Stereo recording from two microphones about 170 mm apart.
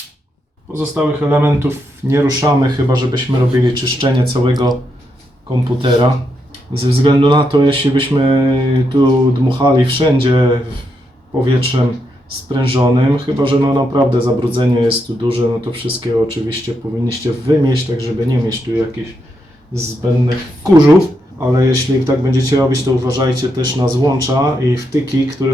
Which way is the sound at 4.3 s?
25° right (ahead or behind).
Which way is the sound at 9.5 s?
25° right (ahead or behind).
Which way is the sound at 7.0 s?
25° right (ahead or behind).